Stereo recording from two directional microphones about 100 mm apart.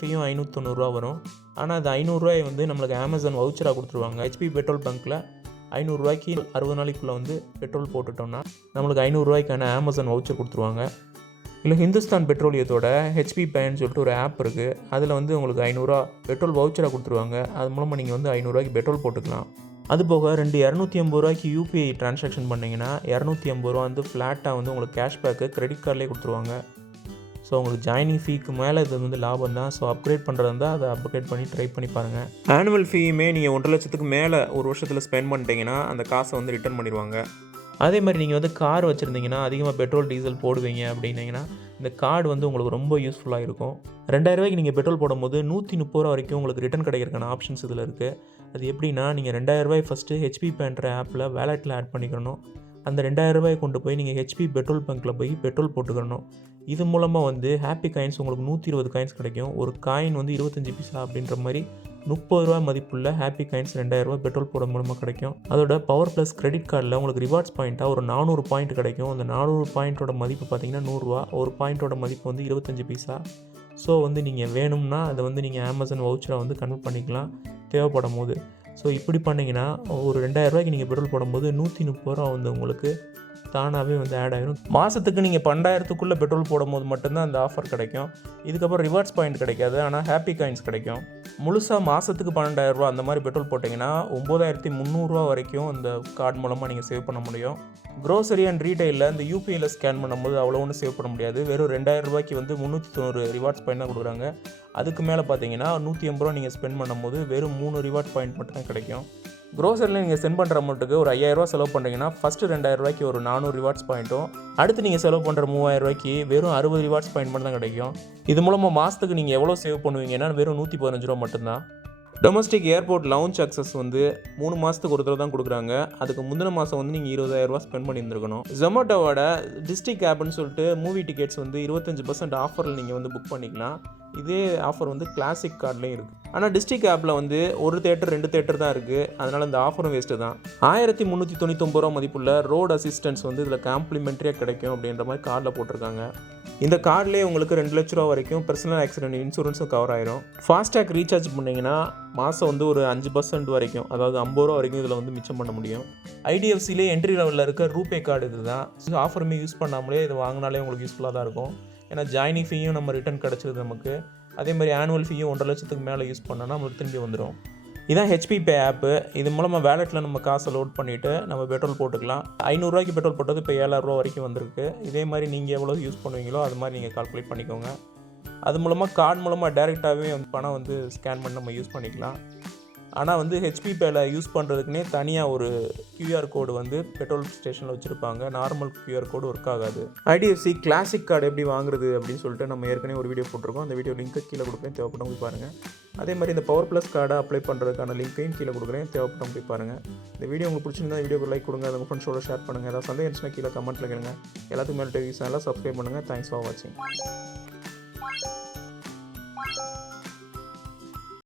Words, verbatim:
இப்போயும் ஐநூற்றி தொண்ணூறுரூவா வரும். ஆனால் அது ஐநூறுரூவாய் வந்து நம்மளுக்கு அமேசான் வவுச்சராக கொடுத்துருவாங்க. ஹெச்பி பெட்ரோல் பங்க்கில் ஐநூறுரூவாய்க்கு அறுபது நாளைக்குள்ளே வந்து பெட்ரோல் போட்டுட்டோம்னா நம்மளுக்கு ஐநூறுரூவாய்க்கான அமேசான் வவுச்சர் கொடுத்துருவாங்க. இல்லை ஹிந்துஸ்தான் பெட்ரோலியத்தோட ஹெச்பி பேன்னு சொல்லிட்டு ஒரு ஆப் இருக்குது. அதில் வந்து உங்களுக்கு ஐநூறுரூவா பெட்ரோல் வவுச்சராக கொடுத்துருவாங்க. அது மூலமாக நீங்கள் வந்து ஐநூறுரூவாய்க்கு பெட்ரோல் போட்டுக்கலாம். அது போக ரெண்டு இரநூத்தி ஐம்பது ரூபாய்க்கு யூபிஐ ட்ரான்சாக்ஷன் பண்ணிங்கன்னா இரநூத்தி ஐம்பது ரூபா வந்து ஃப்ளாட்டாக வந்து உங்களுக்கு கேஷ்பேக்கு கிரெடிட் கார்ட்லேயே கொடுத்துருவாங்க. ஸோ உங்களுக்கு ஜாயினிங் ஃபீக்கு மேலே இது வந்து லாபம் தான். ஸோ அப்கிரேட் பண்ணுறது இருந்தால் அதை அப்கிரேட் பண்ணி ட்ரை பண்ணி பாருங்கள். ஆனுவல் ஃபீயுமே நீங்கள் ஒன்றரை லட்சத்துக்கு மேலே ஒரு வருஷத்தில் ஸ்பெண்ட் பண்ணிட்டீங்கன்னா அந்த காசை வந்து ரிட்டர்ன் பண்ணிடுவாங்க. அதே மாதிரி நீங்கள் வந்து கார் வச்சுருந்தீங்கன்னா அதிகமாக பெட்ரோல் டீசல் போடுவீங்க அப்படின்னீங்கன்னா இந்த கார்டு வந்து உங்களுக்கு ரொம்ப யூஸ்ஃபுல்லாக இருக்கும். ரெண்டாயிரம் ரூபாய்க்கு நீங்கள் பெட்ரோல் போடும்போது நூற்றி முப்பது ரூபா வரைக்கும் உங்களுக்கு ரிட்டர்ன் கிடைக்கிறக்கான ஆப்ஷன்ஸ் இதில் இருக்குது. அது எப்படின்னா நீங்கள் ரெண்டாயிரம் ரூபாய் ஃபஸ்ட்டு ஹெச்பி பேன்ற ஆப்பில் வேலெட்டில் ஆட் பண்ணிக்கணும். அந்த ரெண்டாயிரம் ரூபாய் கொண்டு போய் நீங்கள் ஹெச்பி பெட்ரோல் பங்க்கில் போய் பெட்ரோல் போட்டுக்கணும். இது மூலமாக வந்து ஹாப்பி காயின்ஸ் உங்களுக்கு நூற்றி இருபது காயின்ஸ் கிடைக்கும். ஒரு காயின் வந்து இருபத்தஞ்சி பைசா அப்படின்ற மாதிரி முப்பது ரூபா மதிப்புள்ள ஹாப்பி காயின்ஸ் ரெண்டாயிரம் ரூபா பெட்ரோல் போட மூலமாக கிடைக்கும். அதோட பவர் ப்ளஸ் கிரெடிட் கார்டில் உங்களுக்கு ரிவார்ட்ஸ் பாயிண்ட்டாக ஒரு நானூறு பாயிண்ட் கிடைக்கும். அந்த நானூறு பாயிண்ட்டோட மதிப்பு பார்த்தீங்கன்னா நூறுரூவா. ஒரு பாயிண்ட்டோட மதிப்பு வந்து இருபத்தஞ்சி பைசா. ஸோ வந்து நீங்கள் வேணும்னா அதை வந்து நீங்கள் அமேசான் வவுச்சரை வந்து கன்வெர்ட் பண்ணிக்கலாம் தேவைப்படும் போது. ஸோ இப்படி பண்ணிங்கன்னா ஒரு ரெண்டாயிரம் ரூபாய்க்கு நீங்கள் பெட்ரோல் போடும்போது நூற்றி முப்பது ரூபா வந்து உங்களுக்கு தானாகவே வந்து ஆட் ஆகிடும். மாதத்துக்கு நீங்கள் பன்னெண்டாயிரத்துக்குள்ளே பெட்ரோல் போடும்போது மட்டும்தான் அந்த ஆஃபர் கிடைக்கும். இதுக்கப்புறம் ரிவார்ட்ஸ் பாயிண்ட் கிடைக்காது, ஆனால் ஹாப்பி காயின்ஸ் கிடைக்கும். முழுசாக மாதத்துக்கு பன்னெண்டாயிரரூவா அந்த மாதிரி பெட்ரோல் போட்டிங்கன்னா ஒம்பதாயிரத்தி முந்நூறுரூவா வரைக்கும் அந்த கார்டு மூலமாக நீங்கள் சேவ் பண்ண முடியும். க்ரோசரி அண்ட் ரீட்டைலில் இந்த யூபிஐயில் ஸ்கேன் பண்ணும்போது அவ்வளோ ஒன்றும் சேவ் பண்ண முடியாது. வெறும் ரெண்டாயிரம் ரூபாய்க்கு வந்து முந்நூற்றி தொண்ணூறு ரிவார்ட்ஸ் பாயிண்ட் தான் கொடுக்குறாங்க. அதுக்கு மேலே பார்த்தீங்கன்னா நூற்றி ஐம்பது ரூபா நீங்கள் ஸ்பெண்ட் பண்ணும்போது வெறும் மூணு ரிவார்ட் பாயிண்ட் மட்டும் தான் கிடைக்கும். க்ரோசரியில் நீங்கள் சென்ட் பண்ணுற அமௌண்ட்டுக்கு ஒரு ஐயாயிரரூவா செலவு பண்ணுறீங்கன்னா ஃபஸ்ட்டு ரெண்டாயிரம் ரூபாய்க்கு ஒரு நானூறு ரிவார்ட்ஸ் பாயிண்ட்டும், அடுத்து நீங்கள் செலவு பண்ணுற மூவாயிரம் ரூபாய்க்கு வெறும் அறுபது ரிவார்ட்ஸ் பாயிண்ட் மட்டும் தான் கிடைக்கும். இது மூலமாக மாதத்துக்கு நீங்கள் எவ்வளோ சேவ் பண்ணுவீங்கன்னா வெறும் நூற்றி பதினஞ்சு ரூபா மட்டும்தான். டொமஸ்டிக் ஏர்போர்ட் லவுஞ்ச் அக்சஸ் வந்து மூணு மாதத்துக்கு ஒரு தடவை தான் கொடுக்குறாங்க. அதுக்கு முந்தின மாதம் வந்து நீங்கள் இருபதாயிரம் ரூபா ஸ்பெண்ட் பண்ணியிருந்துருக்கணும். ஜொமேட்டோவோட டிஸ்ட்ரிக்ட் ஆப்னு சொல்லிட்டு மூவி டிக்கெட்ஸ் வந்து இருபத்தஞ்சி பர்சன்ட் ஆஃபரில் நீங்கள் வந்து புக் பண்ணிக்கலாம். இதே ஆஃபர் வந்து கிளாசிக் கார்ட்லேயும் இருக்குது. ஆனால் டிஸ்ட்ரிக்ட் ஆப்பில் வந்து ஒரு தேட்டர் ரெண்டு தேட்டர் தான் இருக்குது. அதனால் இந்த ஆஃபரும் வேஸ்ட்டு தான். ஆயிரத்தி முந்நூற்றி தொண்ணூத்தொம்பது ரூபா மதிப்புள்ள ரோடு அசிஸ்டன்ஸ் வந்து இதில் காம்ப்ளிமெண்ட்ரியாக கிடைக்கும் அப்படின்ற மாதிரி கார்டில் போட்டிருக்காங்க. இந்த கார்ட்லேயே உங்களுக்கு ரெண்டு லட்ச ரூபா வரைக்கும் பர்சனல் ஆக்சிடென்ட் இன்சூரன்ஸும் கவர் ஆயிரும். ஃபாஸ்டாக் ரீசார்ஜ் பண்ணிங்கன்னா மாதம் வந்து ஒரு அஞ்சு பர்சன்ட் வரைக்கும், அதாவது ஐம்பது ரூபா வரைக்கும் இதில் வந்து மிச்சம் பண்ண முடியும். ஐடிஎஃப்சிலே என்ட்ரி லெவலில் இருக்க ரூபே கார்டு இது தான். ஆஃபருமே யூஸ் பண்ணாமலே இது வாங்கினாலே உங்களுக்கு யூஸ்ஃபுல்லாக தான் இருக்கும். ஏன்னா ஜாயினிங் ஃபீயும் நம்ம ரிட்டர்ன் கிடச்சிருது நமக்கு. அதே மாதிரி ஆனுவல் ஃபீயும் ஒன்றரை லட்சத்துக்கு மேலே யூஸ் பண்ணோன்னா நம்மளுக்கு திரும்பி வந்துடும். இதான் ஹெச்பி பே ஆப்பு. இது மூலமாக வேலெட்டில் நம்ம காசை லோட் பண்ணிவிட்டு நம்ம பெட்ரோல் போட்டுக்கலாம். ஐநூறுரூவாய்க்கு பெட்ரோல் போட்டது இப்போ ஏழாயிரரூவா வரைக்கும் வந்திருக்கு. இதே மாதிரி நீங்கள் எவ்வளோ யூஸ் பண்ணுவீங்களோ அது மாதிரி நீங்கள் கால்குலேட் பண்ணிக்கோங்க. அது மூலமாக கார்டு மூலமாக டேரெக்டாகவே வந்து பணம் வந்து ஸ்கேன் பண்ணி நம்ம யூஸ் பண்ணிக்கலாம். ஆனால் வந்து ஹெச்பி பேல யூஸ் பண்ணுறதுக்குனே தனியாக ஒரு கியூஆர் கோடு வந்து பெட்ரோல் ஸ்டேஷனில் வச்சுருப்பாங்க. நார்மல் கியூஆர் கோடு ஒர்க் ஆகாது. ஐடிஎஃப்சி கிளாசிக் கார்டு எப்படி வாங்குறது அப்படின்னு சொல்லிட்டு நம்ம ஏற்கனவே ஒரு வீடியோ போட்டிருக்கோம். அந்த வீடியோ லிங்க்கை கீழே கொடுக்குறேன், தேவைப்பட்டவங்க போய் பாருங்கள். அதே மாதிரி இந்த பவர் ப்ளஸ் கார்டை அப்ளை பண்ணுறதுக்கான லிங்க்கையும் கீழே கொடுக்குறேன், தேவைப்பட்டவங்க போய் பாருங்கள். இந்த வீடியோ உங்களுக்கு பிடிச்சிருந்தா வீடியோக்கு லைக் கொடுங்க, உங்கள் ஃப்ரெண்ட்ஸோட ஷேர் பண்ணுங்கள். ஏதாவது சந்தேகம் இருந்துச்சுன்னா கீழே கமெண்ட்டில் கேளுங்க. எல்லாத்துக்கும் மேலே டிவி சேனலை சப்ஸ்கிரைப் பண்ணுங்கள். தேங்க்ஸ் ஃபார் வாட்சிங்.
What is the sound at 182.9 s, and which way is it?
Speech, 30° right (ahead or behind).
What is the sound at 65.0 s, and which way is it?
Speech, 25° right (ahead or behind).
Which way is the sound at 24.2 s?
25° right (ahead or behind).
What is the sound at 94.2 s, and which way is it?
Speech, 25° right (ahead or behind).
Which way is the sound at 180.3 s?
30° right (ahead or behind).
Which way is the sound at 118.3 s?
25° right (ahead or behind).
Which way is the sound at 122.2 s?
15° right (ahead or behind).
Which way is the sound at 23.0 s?
25° right (ahead or behind).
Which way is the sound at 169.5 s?
30° right (ahead or behind).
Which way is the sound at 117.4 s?
40° right (ahead or behind).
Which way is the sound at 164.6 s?
40° right (ahead or behind).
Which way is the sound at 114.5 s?
30° right (ahead or behind).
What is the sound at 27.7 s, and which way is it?
Speech, 30° right (ahead or behind).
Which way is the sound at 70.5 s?
30° right (ahead or behind).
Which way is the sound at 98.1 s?
30° right (ahead or behind).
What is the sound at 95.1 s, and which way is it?
Speech, 25° right (ahead or behind).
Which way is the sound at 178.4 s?
35° right (ahead or behind).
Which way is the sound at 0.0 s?
35° right (ahead or behind).